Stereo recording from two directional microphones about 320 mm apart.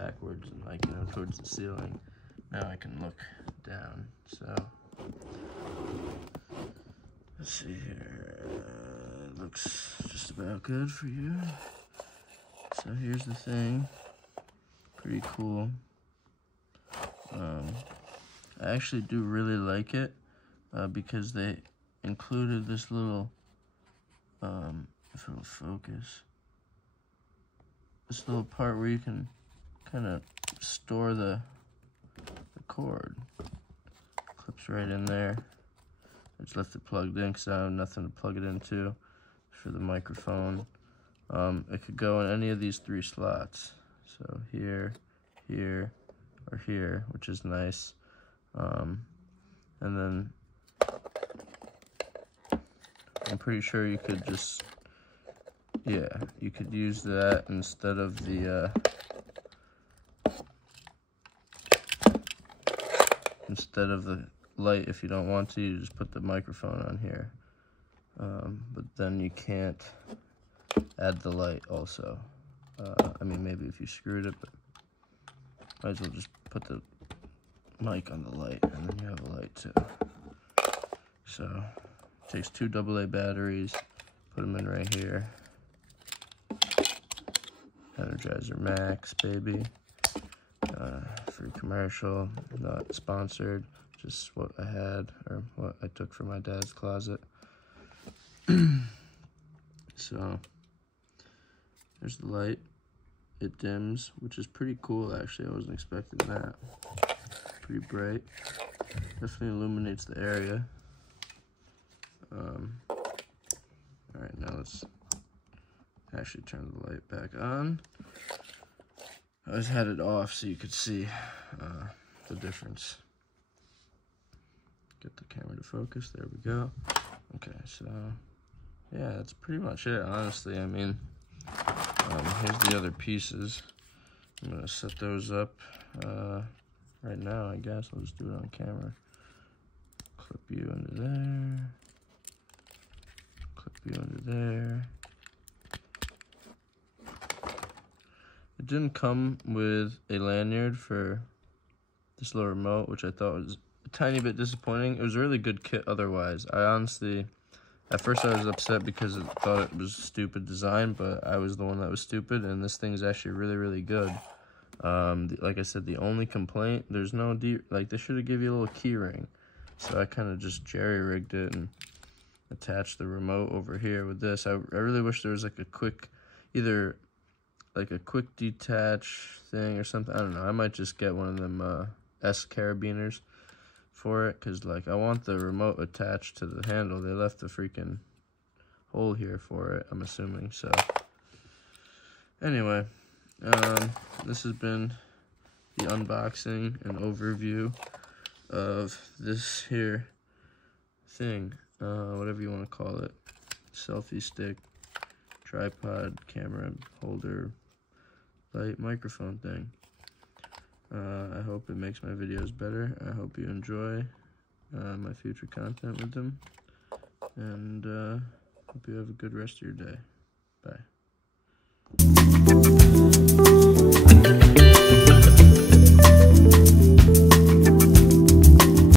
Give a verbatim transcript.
backwards and like, you know, towards the ceiling. Now I can look down. So let's see here. Uh, it looks just about good for you. So here's the thing. Pretty cool. Um, I actually do really like it uh, because they included this little, um, if it'll focus, this little part where you can kind of store the, the cord. Clips right in there. I just left it plugged in because I have nothing to plug it into for the microphone. Um, it could go in any of these three slots. So here, here, or here, which is nice. Um, and then I'm pretty sure you could just, yeah, you could use that instead of the, uh, instead of the light. If you don't want to, you just put the microphone on here. Um, but then you can't add the light also. Uh, I mean, maybe if you screwed it, but might as well just put the mic on the light, and then you have a light too. So, it takes two double A batteries, put them in right here. Energizer Max, baby. Uh, free commercial, not sponsored, just what I had, or what I took from my dad's closet. So, there's the light. It dims, which is pretty cool, actually. I wasn't expecting that. Pretty bright. Definitely illuminates the area. Um, Alright, now let's actually turn the light back on. I just had it off so you could see uh, the difference. Get the camera to focus. There we go. Okay, so yeah, that's pretty much it, honestly. I mean, um, here's the other pieces. I'm gonna set those up uh, right now, I guess. I'll just do it on camera. Clip you into there. Clip you into there. It didn't come with a lanyard for this little remote, which I thought was a tiny bit disappointing. It was a really good kit otherwise. I honestly, at first I was upset because I thought it was stupid design, but I was the one that was stupid, and this thing's actually really, really good. Um, the, like I said, the only complaint, there's no, de like they should have given you a little key ring. So I kind of just jerry-rigged it and attached the remote over here with this. I, I really wish there was like a quick, either like a quick detach thing or something. I don't know. I might just get one of them uh, S carabiners for it, because like I want the remote attached to the handle. They left a freaking hole here for it, I'm assuming. So anyway, um, this has been the unboxing and overview of this here thing, uh, whatever you want to call it. Selfie stick, tripod, camera holder, light, microphone thing. Uh, I hope it makes my videos better. I hope you enjoy uh, my future content with them. And uh, hope you have a good rest of your day. Bye.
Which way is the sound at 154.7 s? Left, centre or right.
Left.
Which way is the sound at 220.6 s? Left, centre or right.
Centre.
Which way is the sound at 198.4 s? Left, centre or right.
Centre.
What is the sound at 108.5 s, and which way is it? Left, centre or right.
Scrape, centre.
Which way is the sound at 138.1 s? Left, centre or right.
Left.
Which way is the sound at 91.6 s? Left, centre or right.
Left.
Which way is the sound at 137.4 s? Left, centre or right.
Left.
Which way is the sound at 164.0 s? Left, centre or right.
Centre.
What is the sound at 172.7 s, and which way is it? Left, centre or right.
Speech, left.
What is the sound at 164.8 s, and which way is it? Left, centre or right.
Speech, left.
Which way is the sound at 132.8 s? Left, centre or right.
Centre.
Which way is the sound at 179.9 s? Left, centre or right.
Left.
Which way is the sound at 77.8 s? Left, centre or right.
Centre.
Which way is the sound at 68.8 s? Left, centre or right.
Centre.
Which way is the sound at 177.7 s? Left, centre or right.
Left.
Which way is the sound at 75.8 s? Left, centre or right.
Centre.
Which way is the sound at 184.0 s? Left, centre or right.
Left.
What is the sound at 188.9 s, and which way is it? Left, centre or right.
Speech, left.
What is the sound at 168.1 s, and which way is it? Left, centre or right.
Speech, left.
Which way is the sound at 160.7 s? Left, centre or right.
Left.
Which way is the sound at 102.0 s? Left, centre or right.
Centre.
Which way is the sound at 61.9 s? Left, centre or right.
Centre.